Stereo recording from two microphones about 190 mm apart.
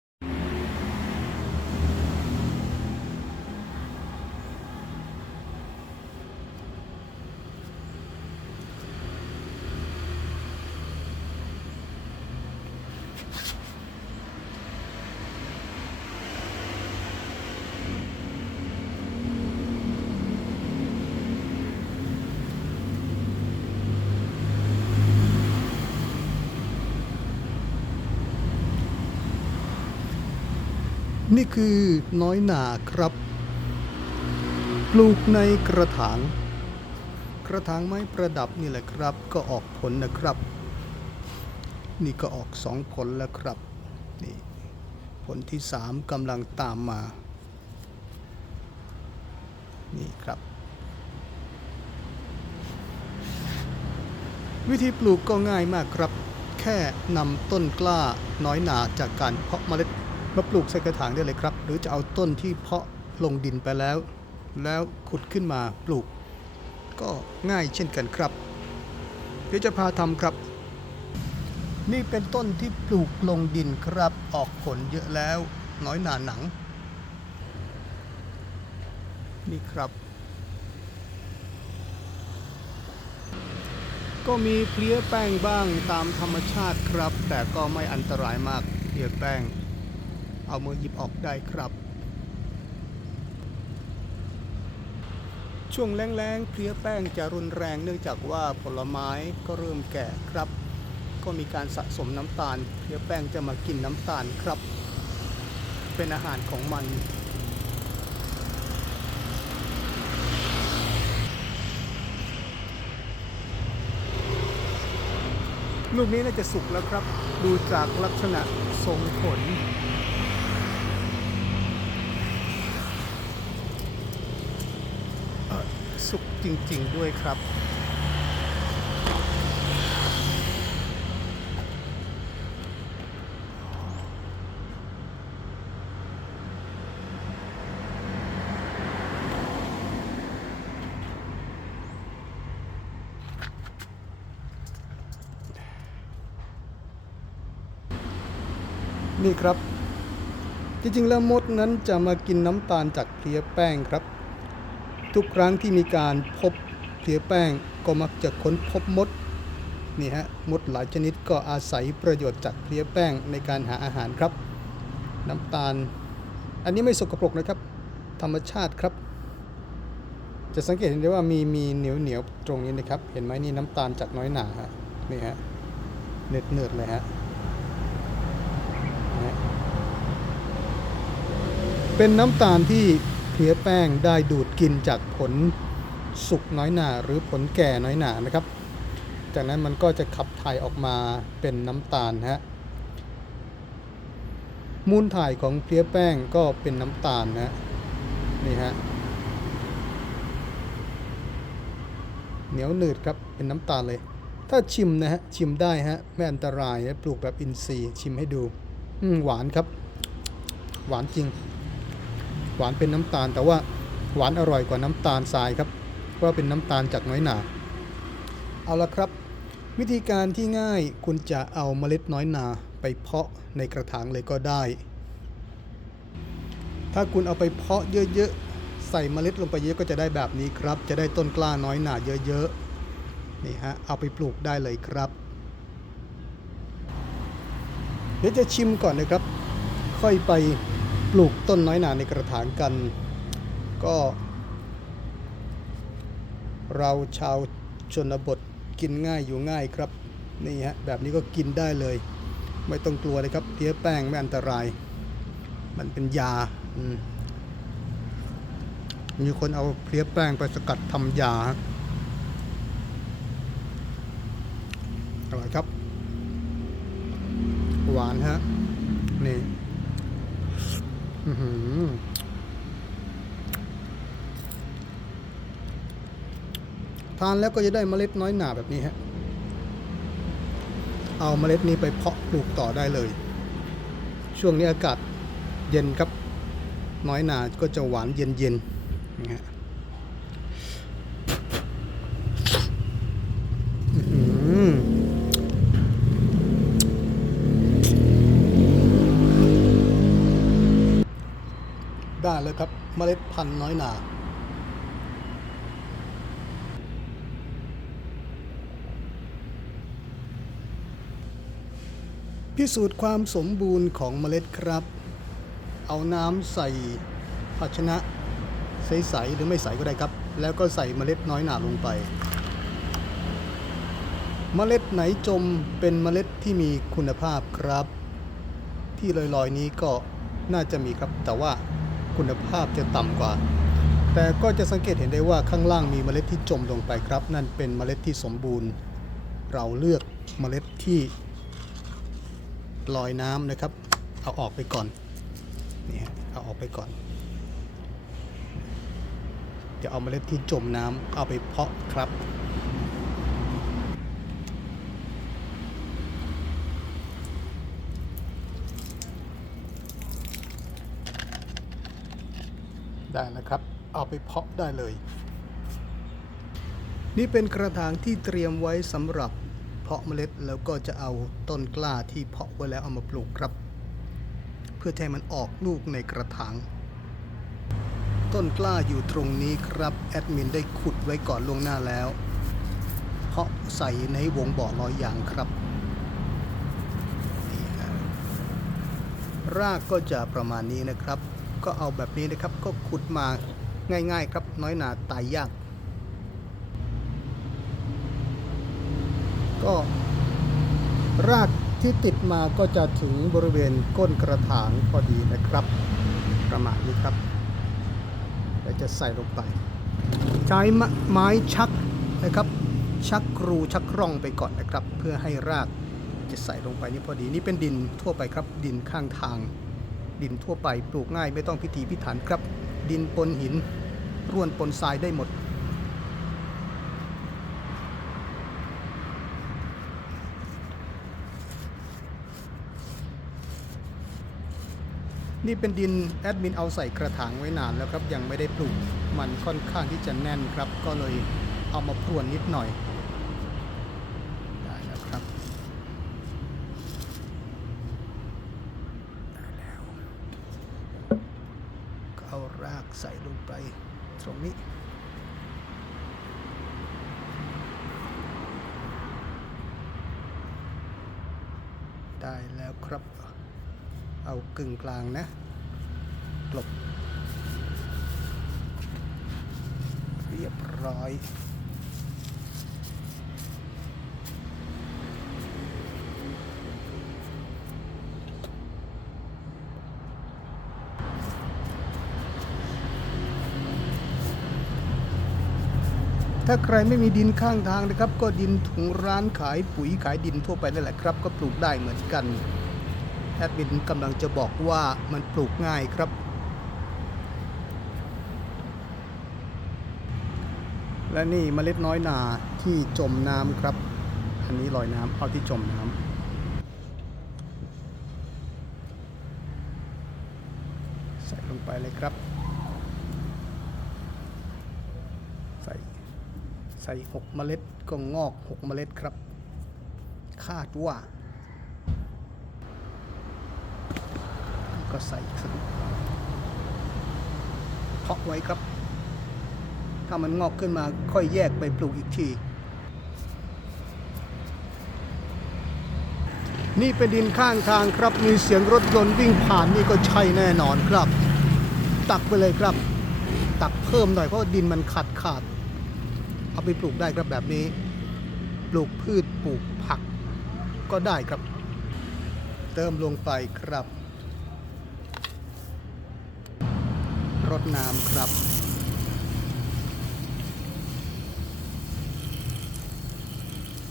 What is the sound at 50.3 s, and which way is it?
Speech, centre (ahead or behind).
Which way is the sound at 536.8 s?
5° right (ahead or behind).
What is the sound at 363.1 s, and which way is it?
A man's voice, centre (ahead or behind).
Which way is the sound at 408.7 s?
20° right (ahead or behind).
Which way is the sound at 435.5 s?
Centre (ahead or behind).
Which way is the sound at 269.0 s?
Centre (ahead or behind).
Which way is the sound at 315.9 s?
Centre (ahead or behind).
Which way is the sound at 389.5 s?
5° left (ahead or behind).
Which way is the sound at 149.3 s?
5° left (ahead or behind).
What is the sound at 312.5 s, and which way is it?
Speech, centre (ahead or behind).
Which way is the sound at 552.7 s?
Centre (ahead or behind).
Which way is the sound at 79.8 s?
Centre (ahead or behind).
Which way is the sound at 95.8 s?
Centre (ahead or behind).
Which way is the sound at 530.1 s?
5° right (ahead or behind).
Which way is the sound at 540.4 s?
Centre (ahead or behind).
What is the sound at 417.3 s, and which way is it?
Speech, centre (ahead or behind).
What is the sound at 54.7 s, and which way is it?
Speech, centre (ahead or behind).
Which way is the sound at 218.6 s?
Centre (ahead or behind).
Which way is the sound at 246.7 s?
5° right (ahead or behind).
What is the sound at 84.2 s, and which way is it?
Speech, 5° left (ahead or behind).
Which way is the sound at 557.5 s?
Centre (ahead or behind).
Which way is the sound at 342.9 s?
Centre (ahead or behind).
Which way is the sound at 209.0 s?
Centre (ahead or behind).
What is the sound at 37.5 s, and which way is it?
Speech, centre (ahead or behind).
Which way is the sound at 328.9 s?
Centre (ahead or behind).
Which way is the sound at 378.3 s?
Centre (ahead or behind).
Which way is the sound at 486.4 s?
5° left (ahead or behind).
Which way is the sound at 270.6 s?
10° right (ahead or behind).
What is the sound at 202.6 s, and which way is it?
Speech, centre (ahead or behind).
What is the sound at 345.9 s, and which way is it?
Speech, centre (ahead or behind).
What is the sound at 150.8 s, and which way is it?
Speech, 5° left (ahead or behind).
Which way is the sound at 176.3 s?
Centre (ahead or behind).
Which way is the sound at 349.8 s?
5° right (ahead or behind).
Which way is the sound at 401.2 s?
20° right (ahead or behind).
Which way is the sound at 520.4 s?
5° right (ahead or behind).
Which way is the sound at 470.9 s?
Centre (ahead or behind).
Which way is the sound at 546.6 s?
Centre (ahead or behind).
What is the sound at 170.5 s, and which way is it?
Speech, centre (ahead or behind).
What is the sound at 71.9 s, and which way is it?
Speech, centre (ahead or behind).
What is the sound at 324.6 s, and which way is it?
Speech, centre (ahead or behind).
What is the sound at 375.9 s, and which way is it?
Speech, 5° left (ahead or behind).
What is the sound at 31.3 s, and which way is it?
Speech, centre (ahead or behind).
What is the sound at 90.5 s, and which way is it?
Speech, 5° left (ahead or behind).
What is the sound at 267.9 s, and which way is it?
Speech, centre (ahead or behind).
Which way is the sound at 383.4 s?
Centre (ahead or behind).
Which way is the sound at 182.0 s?
5° right (ahead or behind).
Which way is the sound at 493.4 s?
Centre (ahead or behind).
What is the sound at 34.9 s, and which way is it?
Speech, centre (ahead or behind).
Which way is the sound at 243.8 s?
5° right (ahead or behind).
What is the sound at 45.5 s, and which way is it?
Speech, centre (ahead or behind).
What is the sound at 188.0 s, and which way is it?
Speech, centre (ahead or behind).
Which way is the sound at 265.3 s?
Centre (ahead or behind).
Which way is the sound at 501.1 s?
10° right (ahead or behind).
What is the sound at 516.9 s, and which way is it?
A man's voice, 10° right (ahead or behind).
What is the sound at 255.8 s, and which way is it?
Speech, centre (ahead or behind).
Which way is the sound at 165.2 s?
Centre (ahead or behind).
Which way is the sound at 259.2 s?
Centre (ahead or behind).